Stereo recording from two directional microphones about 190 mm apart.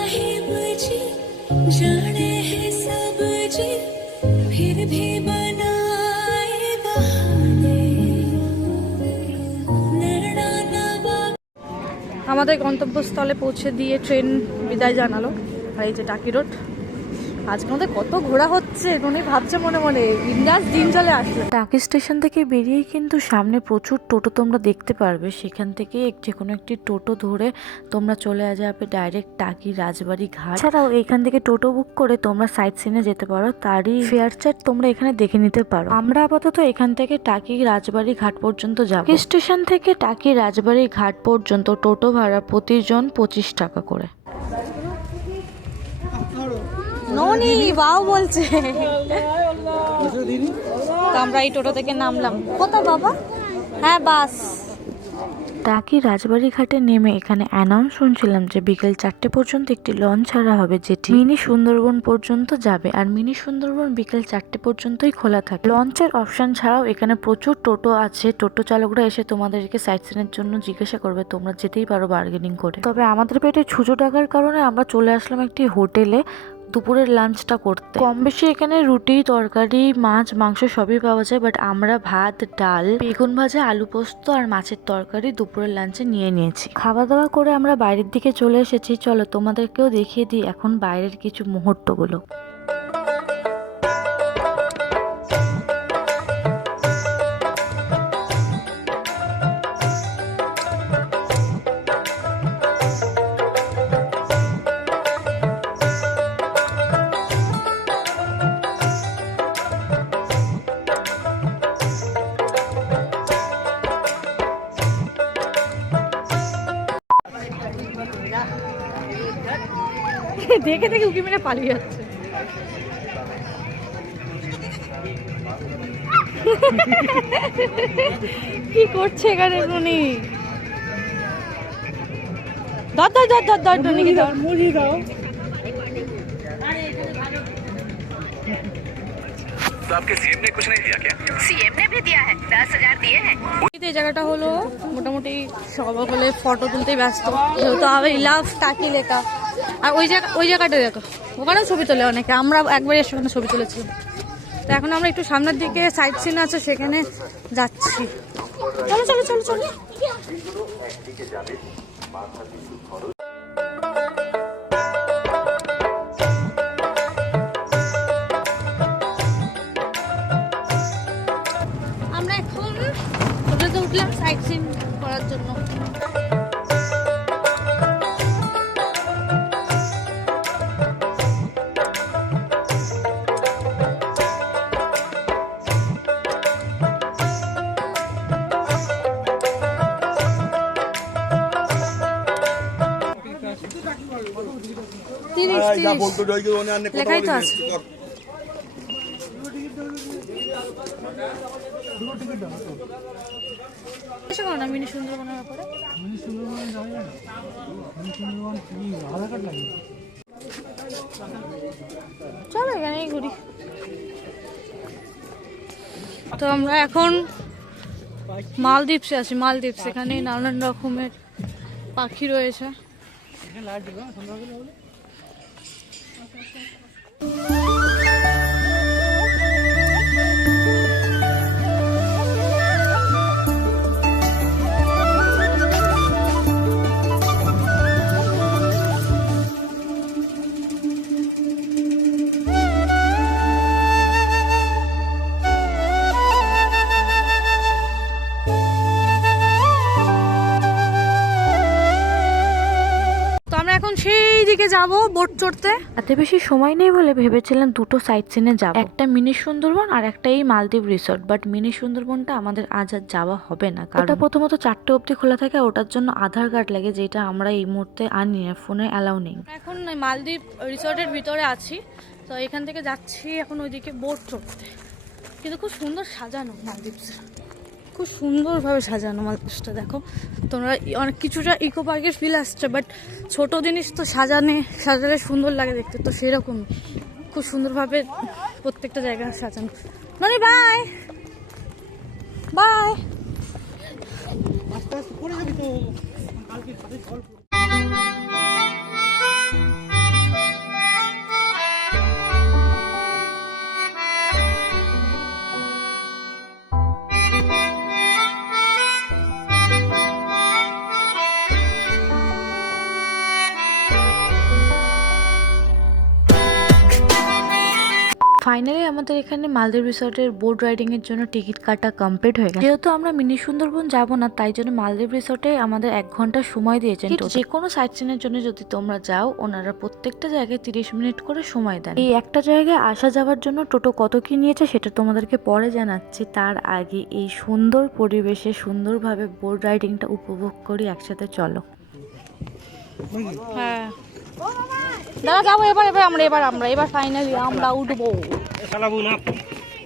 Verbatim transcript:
जाने है सब जी फिर भी बनाए बहाने আমাদের গন্তব্যস্থলে পৌঁছে দিয়ে ট্রেন বিদায় জানালো। আর এই যে টাকি রোড, আজকে আমাদের কত ঘোরা হচ্ছে, টনি ভাবছে মনে মনে ইন্ডিয়াস দিন চলে আসলো। টাকি স্টেশন থেকে বেরিয়েই কিন্তু সামনে প্রচুর টোটো তোমরা দেখতে পারবে, সেখান থেকে যে কোনো একটি টোটো ধরে তোমরা চলে যাবে ডাইরেক্ট টাকি রাজবাড়ি ঘাট। ছাড়াও এখান থেকে টোটো বুক করে তোমরা সাইট সিনে যেতে পারো, তারই ফেয়ার চার্ট তোমরা এখানে দেখে নিতে পারো। আমরা আপাতত এখান থেকে টাকি রাজবাড়ি ঘাট পর্যন্ত যাব। স্টেশন থেকে টাকি রাজবাড়ি ঘাট পর্যন্ত টোটো ভাড়া প্রতিজন পঁচিশ টাকা করে। ননি বাও বলছে, তো আমরা এই টোটো থেকে নামলাম। কোথায় বাবা? হ্যাঁ বাস। টাকি রাজবাড়ি ঘাটে নেমে এখানে অ্যানাউন্স শুনছিলাম যে বিকেল চারটে পর্যন্ত একটি লঞ্চ ছাড়া হবে, যেটি মিনি সুন্দরবন পর্যন্ত যাবে। আর মিনি সুন্দরবন বিকেল চারটে পর্যন্তই খোলা থাকে। লঞ্চের অপশন ছাড়াও এখানে প্রচুর টোটো আছে, টোটো চালকরা এসে তোমাদেরকে সাইট সিনের জন্য জিজ্ঞাসা করবে, তোমরা যেতেই পারো বার্গেনিং করে। তবে আমাদের পেটে ছুঁচো টাকার কারণে আমরা চলে আসলাম একটি হোটেলে দুপুরের লাঞ্চটা করতে। কম বেশি এখানে রুটি, তরকারি, মাছ, মাংস সবই পাওয়া যায়, বাট আমরা ভাত, ডাল, বেগুন ভাজা, আলু পোস্ত আর মাছের তরকারি দুপুরের লাঞ্চে নিয়ে নিয়েছি। খাওয়া দাওয়া করে আমরা বাইরের দিকে চলে এসেছি। চলো তোমাদেরকেও দেখিয়ে দিই এখন বাইরের কিছু মুহূর্তগুলো। দেখে দেখে উকি মেরে পালিয়ে যাচ্ছে। কি করছে এখানে টনি? ধর ধর ধর ধর ধর টনিকে ধর, মুড়ি দাও। तो आपके सीएम ने कुछ नहीं दिया क्या? सीएम ने भी दिया है, दस हजार दिए हैं। এই জায়গাটা হলো মোটামুটি সবাই বলে ফটো তুলতে ব্যস্ত, যেহেতু আই লাভ টাকি লেখা। আর ওই জায়গা ওই জায়গাটা দেখো, ওখানেও ছবি তোলে অনেকে, আমরা একবার এসে ওখানে ছবি তুলেছিলাম। তো এখন আমরা একটু সামনের দিকে সাইট সিন আছে সেখানে যাচ্ছি। চলো চলো চলো চলো। আমরা এখন টোটোতে উঠলাম সাইট সিন করার জন্য। তিরিশ লেখাই তো আছে। না মিনি সুন্দরবনের ব্যাপারে মিনি সুন্দরবন যাই না, মিনি সুন্দরবন কি আধার কার্ড লাগে। চলো এখানেই ঘুরি। তো আমরা এখন মালদ্বীপসে আছি। মালদ্বীপস, এখানে নানান রকমের পাখি রয়েছে। সেই দিকে যাব বোট চড়তে। এত বেশি সময় নেই বলে ভেবেছিলাম দুটো সাইট সিনে যাব, একটা মিনি সুন্দরবন আর একটা এই মালদ্বীপ রিসোর্ট। বাট মিনি সুন্দরবনটা আমাদের আজ আর যাওয়া হবে না, কারণ ওটা প্রথমত চারটে অবধি খোলা থাকে, ওটার জন্য আধার কার্ড লাগে, যেটা আমরা এই মুহূর্তে আনি না, ফোনে অ্যালাউ নেই। এখন মালদ্বীপ রিসোর্টের ভিতরে আছি, তো এখান থেকে যাচ্ছি এখন ওইদিকে বোট চড়তে। কিন্তু খুব সুন্দর সাজানো মালদ্বীপ, খুব সুন্দরভাবে সাজানো মালদ্বীপটা। দেখো তোমরা, অনেক কিছুটা ইকো পার্কের ফিল আসছে, বাট ছোট জিনিস তো সাজানে সাজালে সুন্দর লাগে দেখতে, তো সেরকম খুব সুন্দরভাবে প্রত্যেকটা জায়গা সাজানো। মানে বাই বাই। ফাইনালি আমাদের এখানে মালদ্বীপ রিসোর্টের বোট রাইডিং এর জন্য টিকিট কাটা কমপ্লিট হয়ে গেছে। যেহেতু আমরা মিনি সুন্দরবন যাব না, তাই জন্য মালদ্বীপ রিসোর্টে আমাদের এক ঘন্টা সময় দিয়েছেন। যে কোনো সাইট সিনের জন্য যদি তোমরা যাও, ওনারা প্রত্যেকটা জায়গায় তিরিশ মিনিট করে সময় দেন। এই একটা জায়গায় আসা যাওয়ার জন্য টোটো কত কি নিয়েছে সেটা তোমাদেরকে পরে জানাচ্ছি। তার আগে এই সুন্দর পরিবেশে সুন্দরভাবে বোট রাইডিংটা উপভোগ করি একসাথে। চলো। হ্যাঁ দাদা যাবো এবার, এবার আমরা এবার আমরা এবার ফাইনালি আমরা উঠবো।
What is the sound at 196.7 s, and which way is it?
Speech, 40° left (ahead or behind).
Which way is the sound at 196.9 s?
10° left (ahead or behind).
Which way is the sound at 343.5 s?
Centre (ahead or behind).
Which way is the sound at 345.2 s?
5° left (ahead or behind).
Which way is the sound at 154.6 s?
5° left (ahead or behind).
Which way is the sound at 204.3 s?
Centre (ahead or behind).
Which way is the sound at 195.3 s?
15° left (ahead or behind).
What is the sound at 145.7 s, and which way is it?
A woman's voice, 25° left (ahead or behind).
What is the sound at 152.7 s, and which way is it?
Speech, 5° left (ahead or behind).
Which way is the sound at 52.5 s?
20° left (ahead or behind).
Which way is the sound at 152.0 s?
Centre (ahead or behind).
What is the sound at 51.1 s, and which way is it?
A woman's voice, 5° left (ahead or behind).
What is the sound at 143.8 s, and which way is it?
Speech, 10° left (ahead or behind).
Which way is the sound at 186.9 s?
Centre (ahead or behind).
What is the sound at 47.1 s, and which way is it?
A child's voice, 10° left (ahead or behind).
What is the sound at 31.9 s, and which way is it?
Speech, 35° right (ahead or behind).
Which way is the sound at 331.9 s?
40° right (ahead or behind).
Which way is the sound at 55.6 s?
40° right (ahead or behind).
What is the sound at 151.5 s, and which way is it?
A woman's voice, 10° right (ahead or behind).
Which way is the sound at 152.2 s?
15° left (ahead or behind).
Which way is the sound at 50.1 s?
20° right (ahead or behind).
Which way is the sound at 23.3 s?
40° right (ahead or behind).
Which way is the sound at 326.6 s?
30° right (ahead or behind).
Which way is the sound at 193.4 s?
40° left (ahead or behind).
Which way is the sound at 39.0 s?
55° right (ahead or behind).